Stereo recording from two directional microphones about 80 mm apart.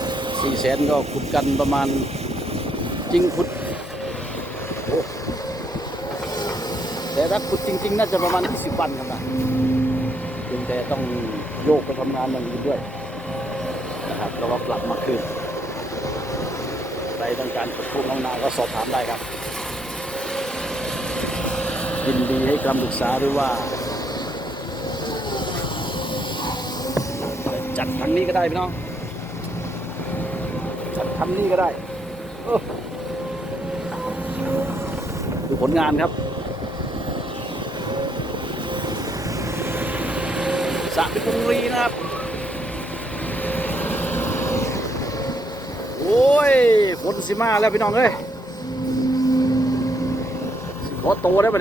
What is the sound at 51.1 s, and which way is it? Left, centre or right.
Speech, left.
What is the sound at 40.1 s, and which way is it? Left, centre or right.
Vehicle, centre.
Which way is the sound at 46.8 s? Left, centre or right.
Left.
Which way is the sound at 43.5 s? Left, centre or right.
Left.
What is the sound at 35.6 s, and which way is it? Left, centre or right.
Speech, centre.